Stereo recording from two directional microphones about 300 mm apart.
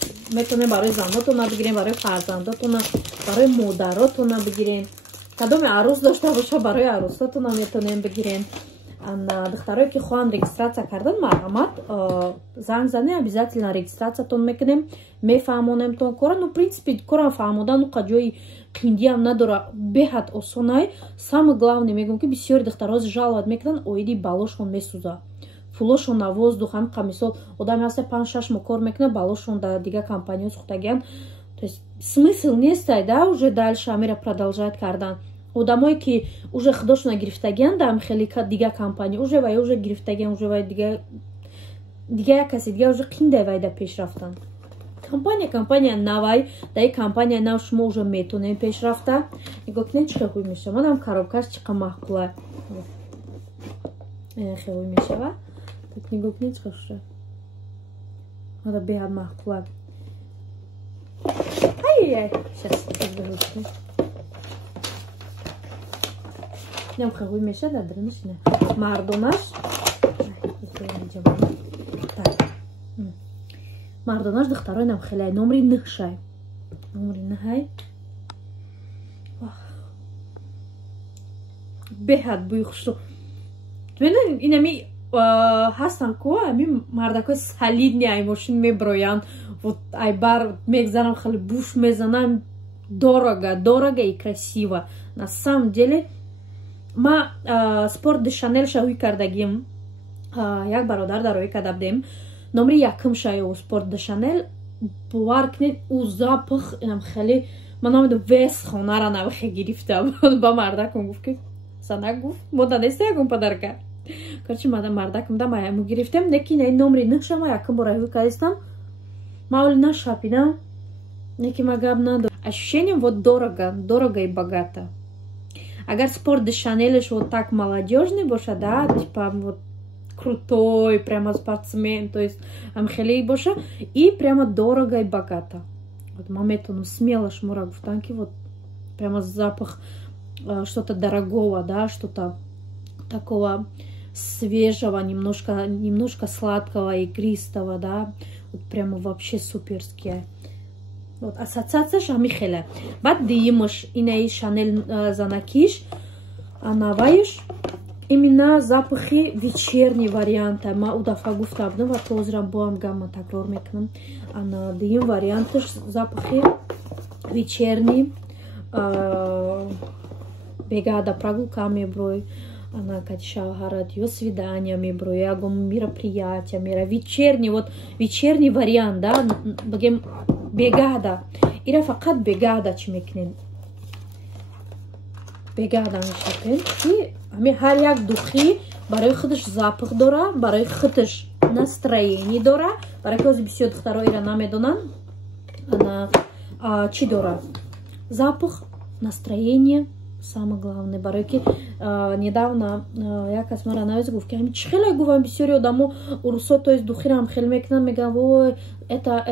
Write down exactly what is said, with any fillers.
میتونه برای زناتون بگیرین، برای فرزنداتون، برای مادراتون بگیرین. کدام عروس داشته باشه برای عروساتون میتونین بگیرین. دخترایی که خواهن رجیستراسیا کردن مرحمت زنگ زنه обязательно регистрациятон میکنیم، میفهمونیم تون کارا. ну в принципе کارا فهمودن و جای قیندی هم نداره، بهت آسانه. самое главное میگم که بسیار دخترها жаловать میکنن اویدی балошон میسوزه، پولاشون на воздух. هم مثال آدم هست پنج شش ماه کار میکنه балошон در دیگه کمپانی سوختگن. то есть смысл نیست да уже дальше میره продолжать کردن. одамое ки уже худошона гирифтагиан дар хеле дига компания уже вай уже гирифтагиан уже вай дига дига каси дига уже қинда вайда пеш рафтан. компания компания навай дай компания нав шумо уже метонем пеш рафта. игокне чиқа хуй мешава нам коробкаш чиқа маҳқула хеле мешава так игокне чиқа хуша ада беҳад маҳқула. ай ай сейчас разберу. ням хавуй меша да дрнышна мардонаш так мардонаш духтарой нам хелай номери нихшай номери нихай беҳад буй хушту тумена инами ҳастан ко ами мардакои солидни ай мошин меброян вот ай бар мегзанам хеле буш мезанам дорого дорого и красиво. на самом деле ма спорт де шанел шаҳуй кардагим як бародар дар рои кадабдем номери якм шаё спорт де шанел бовар кунед у запах инам хеле ман намедам вес хонара навахе гирифтам ба мардакам гуфт ки сана гуфт мода неста ягон подарка короче мада мардакам да маяму гирифтем неки не номери нихшама якм бора ҳуй кардистам ма оли нашапидам неки ма гап надор ощущением вот дорого дорого и богато. Агар спорт де шанелиш вот так молодежный боша, да, типа вот крутой, прямо спортсмен, то есть амхелей боша, и прямо дорого и богато. Вот моментом смело шмура гуфтанки, вот прямо запах э, что-то дорогого, да, что-то такого свежего, немножко, немножко сладкого, игристого, да, вот прямо вообще суперские. вот ассоциация шамихеле бад диимыш иней шанель занакиш анаваиш именно запахи вечерний вариант ма удафа гуфтабдым ва тозрам боам гамма такрор мекунам ана диим вариантыш запахи вечерний бегада прогулка меброй она катиша радио свидания меброй ягом мероприятия мира вечерний вот вечерний вариант да бегем бегада ира фақат бегада чи мекунем бегада мешапем ки ами ҳар як духи барои худаш запах дора барои худаш настроение дора барои ки ҳозир бисёр духтаро ира намедонанд ана чи дора запах настроение самое главное барои ки недавно як кас мара навез гуфт ки ами чӣ хеле гуфтам бисёри одамо урусо то есть духирам хел мекунанд мегам вой это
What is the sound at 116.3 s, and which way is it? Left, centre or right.
Speech, centre.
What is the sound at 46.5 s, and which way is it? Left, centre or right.
Speech, centre.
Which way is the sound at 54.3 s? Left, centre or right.
Centre.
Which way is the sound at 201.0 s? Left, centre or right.
Centre.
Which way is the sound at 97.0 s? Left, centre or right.
Centre.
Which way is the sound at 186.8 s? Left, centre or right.
Centre.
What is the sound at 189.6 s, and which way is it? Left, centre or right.
Speech, centre.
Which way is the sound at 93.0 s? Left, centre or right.
Centre.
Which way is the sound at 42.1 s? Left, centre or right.
Centre.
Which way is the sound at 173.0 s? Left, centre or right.
Centre.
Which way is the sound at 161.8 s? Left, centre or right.
Centre.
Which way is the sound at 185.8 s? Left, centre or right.
Centre.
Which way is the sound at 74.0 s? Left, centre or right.
Centre.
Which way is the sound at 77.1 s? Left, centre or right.
Centre.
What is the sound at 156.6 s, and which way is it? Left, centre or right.
Speech, centre.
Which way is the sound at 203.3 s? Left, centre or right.
Centre.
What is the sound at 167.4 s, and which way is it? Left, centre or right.
Speech, centre.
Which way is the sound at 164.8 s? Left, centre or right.
Centre.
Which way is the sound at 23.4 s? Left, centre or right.
Centre.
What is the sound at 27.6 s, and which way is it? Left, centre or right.
A woman's voice, centre.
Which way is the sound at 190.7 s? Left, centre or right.
Centre.